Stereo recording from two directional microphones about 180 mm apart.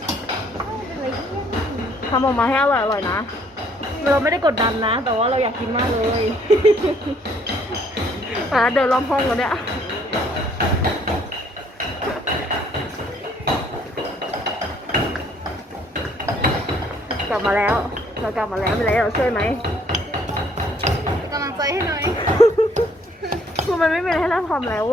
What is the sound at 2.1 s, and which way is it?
Speech, 10° left (ahead or behind).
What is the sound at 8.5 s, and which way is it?
A woman's voice, 5° left (ahead or behind).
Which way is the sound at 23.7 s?
Centre (ahead or behind).